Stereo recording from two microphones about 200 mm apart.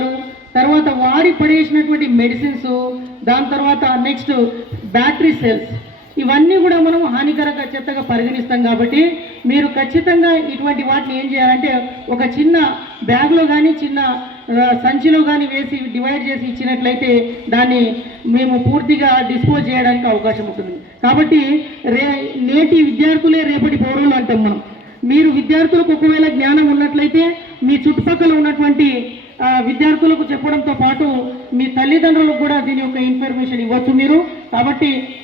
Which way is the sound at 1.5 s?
50° right (ahead or behind).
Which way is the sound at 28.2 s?
60° right (ahead or behind).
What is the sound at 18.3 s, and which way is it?
A man's voice, 50° right (ahead or behind).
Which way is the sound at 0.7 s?
50° right (ahead or behind).